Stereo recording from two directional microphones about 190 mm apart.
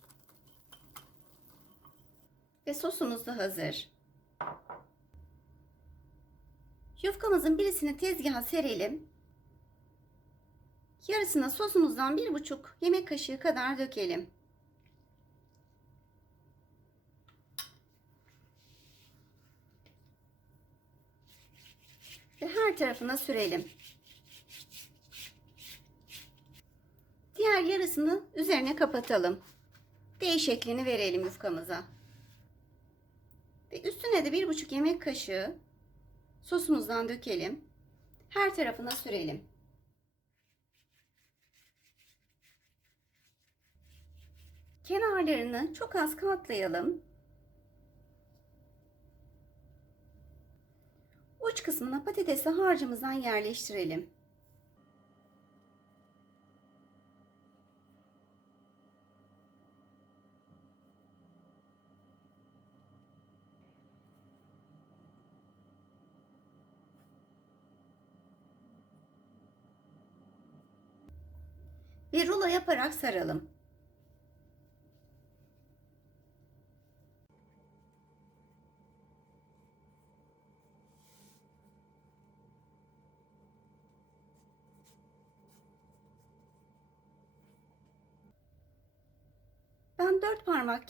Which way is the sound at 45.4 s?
10° right (ahead or behind).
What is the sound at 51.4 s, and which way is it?
A woman's voice, 10° right (ahead or behind).